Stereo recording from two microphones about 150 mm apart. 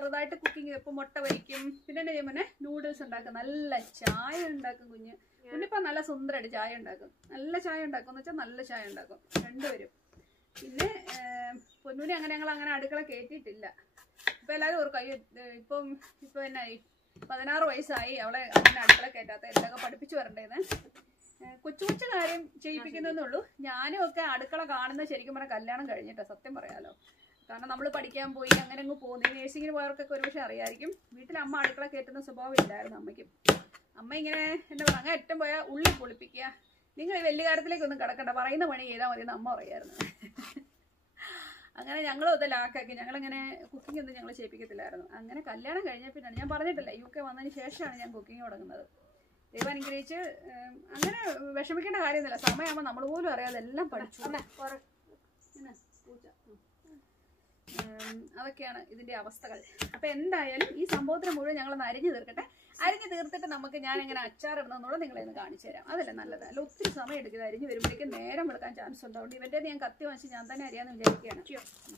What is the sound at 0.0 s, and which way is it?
Speech, 15° right (ahead or behind).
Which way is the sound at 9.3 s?
5° left (ahead or behind).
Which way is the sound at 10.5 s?
5° left (ahead or behind).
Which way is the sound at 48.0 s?
15° right (ahead or behind).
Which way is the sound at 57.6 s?
5° left (ahead or behind).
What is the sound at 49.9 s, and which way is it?
A woman's voice, 15° right (ahead or behind).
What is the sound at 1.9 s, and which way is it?
A woman's voice, 15° right (ahead or behind).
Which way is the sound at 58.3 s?
15° right (ahead or behind).